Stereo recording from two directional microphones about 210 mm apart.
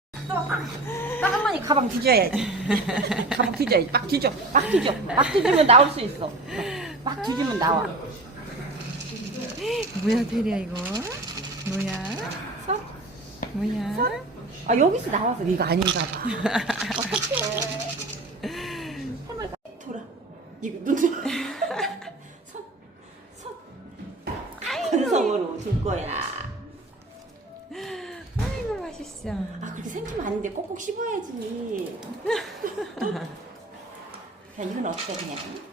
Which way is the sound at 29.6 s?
35° right (ahead or behind).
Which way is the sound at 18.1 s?
Centre (ahead or behind).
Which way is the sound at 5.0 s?
5° right (ahead or behind).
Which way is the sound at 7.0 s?
20° right (ahead or behind).